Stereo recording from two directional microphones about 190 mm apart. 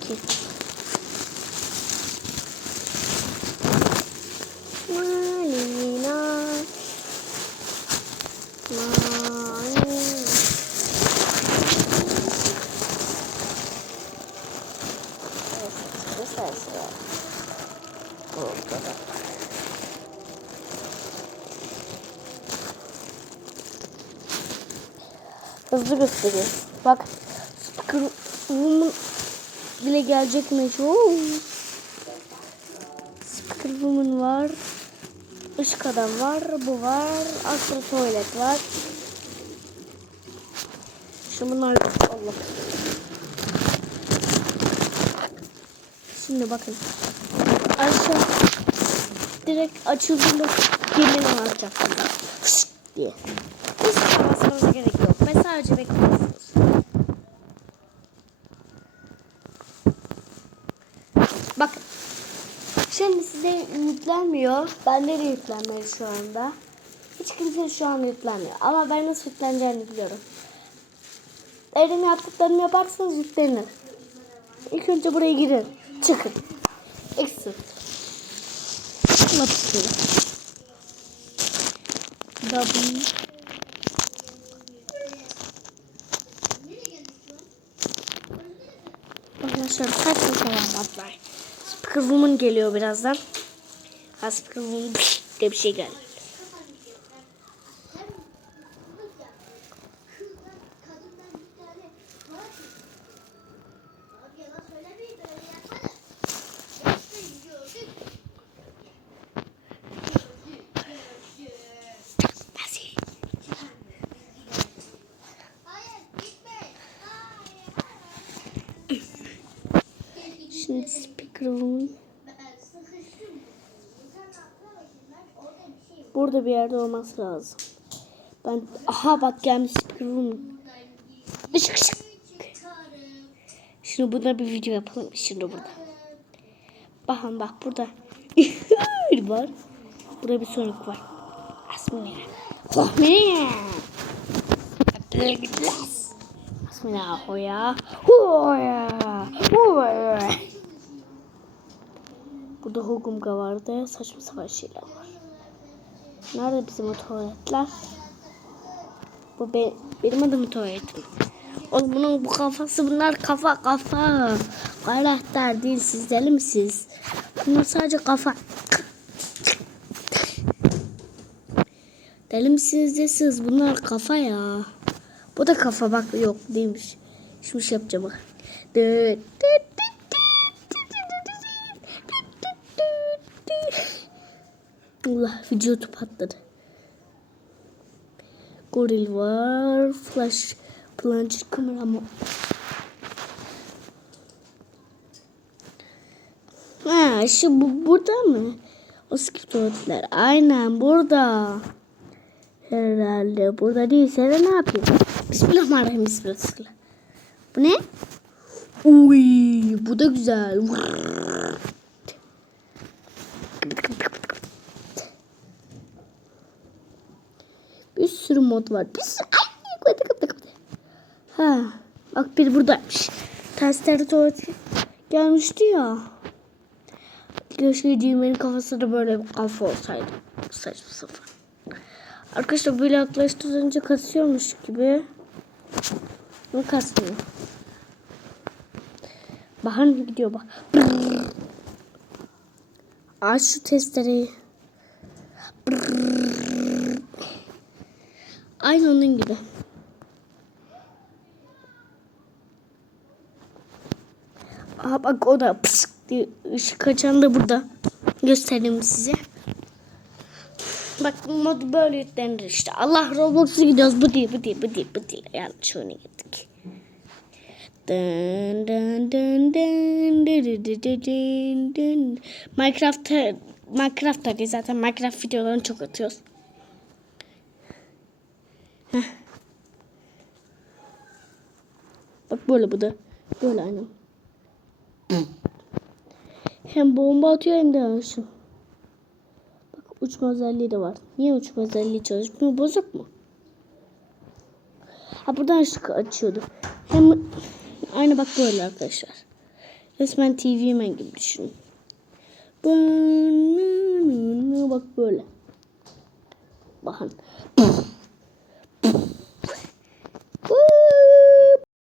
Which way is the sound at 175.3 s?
20° left (ahead or behind).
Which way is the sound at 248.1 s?
50° left (ahead or behind).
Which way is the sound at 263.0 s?
20° left (ahead or behind).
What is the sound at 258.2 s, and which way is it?
A woman's voice, 5° left (ahead or behind).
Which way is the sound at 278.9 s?
10° left (ahead or behind).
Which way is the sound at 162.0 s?
5° left (ahead or behind).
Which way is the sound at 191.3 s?
30° left (ahead or behind).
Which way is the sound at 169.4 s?
15° left (ahead or behind).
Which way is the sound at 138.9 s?
5° left (ahead or behind).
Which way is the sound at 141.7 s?
10° left (ahead or behind).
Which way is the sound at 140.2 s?
10° left (ahead or behind).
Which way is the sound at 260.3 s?
5° right (ahead or behind).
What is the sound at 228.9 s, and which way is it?
Speech, 35° left (ahead or behind).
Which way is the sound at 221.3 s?
15° left (ahead or behind).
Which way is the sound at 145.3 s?
10° left (ahead or behind).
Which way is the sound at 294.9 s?
25° right (ahead or behind).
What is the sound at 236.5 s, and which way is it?
Speech, 20° left (ahead or behind).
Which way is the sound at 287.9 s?
Centre (ahead or behind).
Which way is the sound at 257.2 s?
10° right (ahead or behind).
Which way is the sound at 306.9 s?
30° right (ahead or behind).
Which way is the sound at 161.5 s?
10° left (ahead or behind).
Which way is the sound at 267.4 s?
5° left (ahead or behind).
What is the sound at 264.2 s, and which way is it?
Speech, centre (ahead or behind).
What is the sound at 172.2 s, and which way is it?
Speech, 30° left (ahead or behind).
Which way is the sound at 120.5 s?
10° left (ahead or behind).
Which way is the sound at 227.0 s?
15° left (ahead or behind).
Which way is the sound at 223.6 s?
10° left (ahead or behind).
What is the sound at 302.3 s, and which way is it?
Humming, 10° left (ahead or behind).